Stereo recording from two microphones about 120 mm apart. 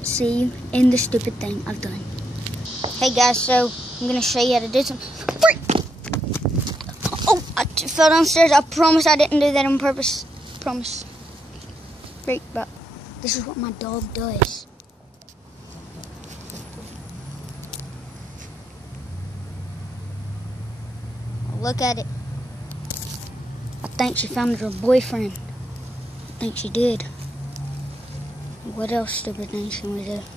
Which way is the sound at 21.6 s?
30° left (ahead or behind).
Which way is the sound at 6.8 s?
5° right (ahead or behind).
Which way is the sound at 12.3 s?
20° left (ahead or behind).